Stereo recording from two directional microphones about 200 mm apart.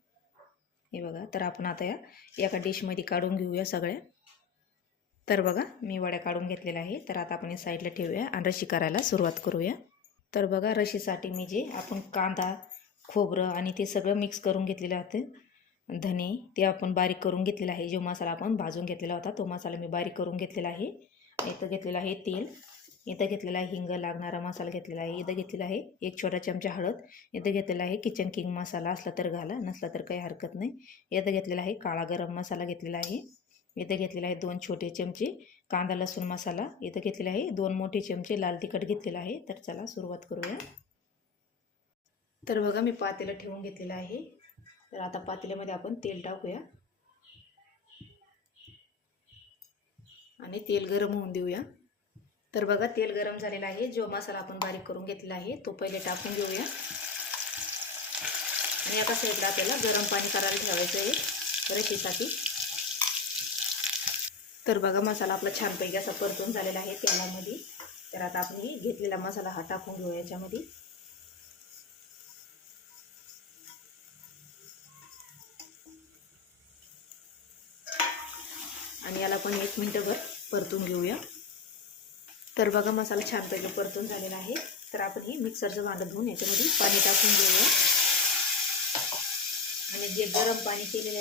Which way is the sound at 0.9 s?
45° left (ahead or behind).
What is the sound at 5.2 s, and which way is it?
A woman's voice, 55° left (ahead or behind).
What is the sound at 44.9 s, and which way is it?
Speech, 35° left (ahead or behind).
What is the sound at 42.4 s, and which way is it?
A woman's voice, 50° left (ahead or behind).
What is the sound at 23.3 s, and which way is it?
Speech, 40° left (ahead or behind).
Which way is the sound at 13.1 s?
40° left (ahead or behind).